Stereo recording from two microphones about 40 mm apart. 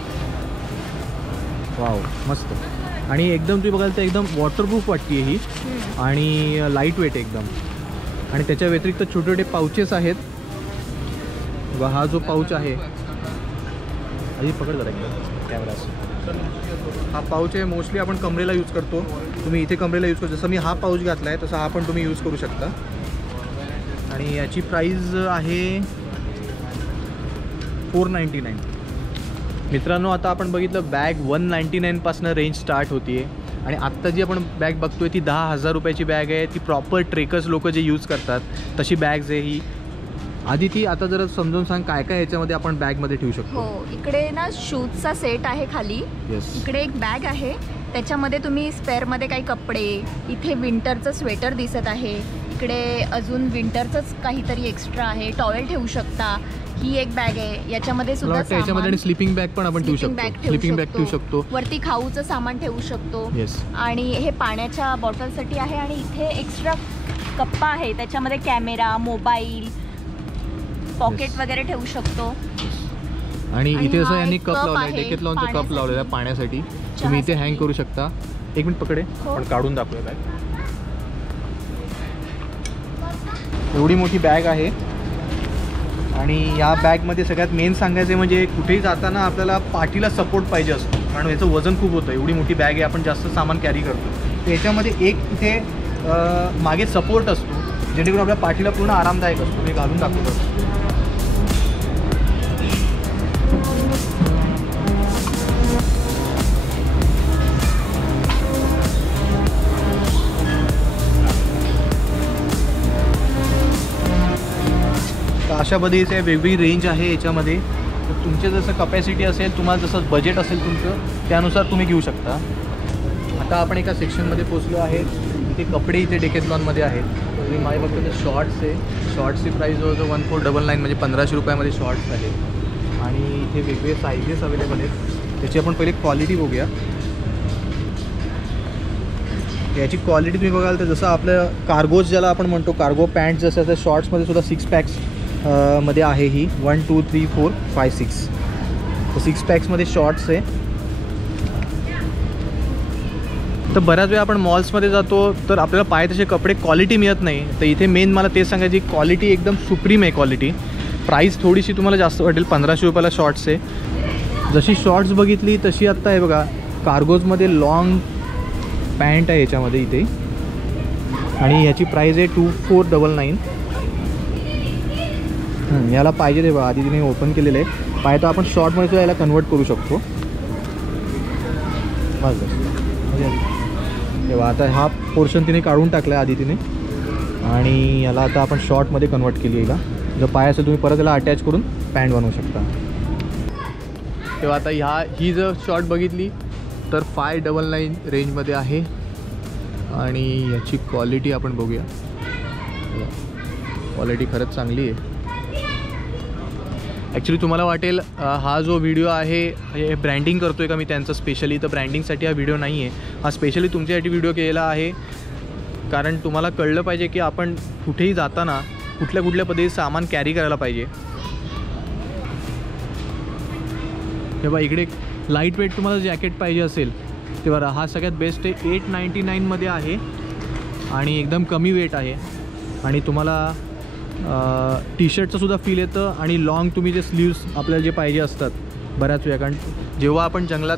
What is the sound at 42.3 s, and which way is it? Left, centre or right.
Speech, right.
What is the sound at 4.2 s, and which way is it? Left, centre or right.
Speech, centre.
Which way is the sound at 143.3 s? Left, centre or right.
Centre.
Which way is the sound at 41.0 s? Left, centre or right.
Right.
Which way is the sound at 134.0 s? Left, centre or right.
Centre.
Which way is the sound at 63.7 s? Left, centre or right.
Centre.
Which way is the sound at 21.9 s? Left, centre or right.
Centre.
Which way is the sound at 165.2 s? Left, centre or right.
Right.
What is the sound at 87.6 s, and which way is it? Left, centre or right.
Speech, left.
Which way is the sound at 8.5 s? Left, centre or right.
Right.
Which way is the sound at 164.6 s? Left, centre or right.
Right.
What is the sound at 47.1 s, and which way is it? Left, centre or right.
A woman's voice, centre.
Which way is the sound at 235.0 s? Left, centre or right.
Left.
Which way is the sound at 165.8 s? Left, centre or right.
Right.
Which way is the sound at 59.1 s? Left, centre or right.
Left.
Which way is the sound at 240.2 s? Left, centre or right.
Centre.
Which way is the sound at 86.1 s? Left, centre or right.
Left.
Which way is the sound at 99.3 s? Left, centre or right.
Centre.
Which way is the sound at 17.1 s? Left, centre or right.
Left.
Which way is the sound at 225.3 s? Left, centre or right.
Left.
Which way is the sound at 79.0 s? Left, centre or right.
Left.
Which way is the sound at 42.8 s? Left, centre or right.
Right.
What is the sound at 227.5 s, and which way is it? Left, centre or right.
Speech, left.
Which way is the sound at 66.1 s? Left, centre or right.
Centre.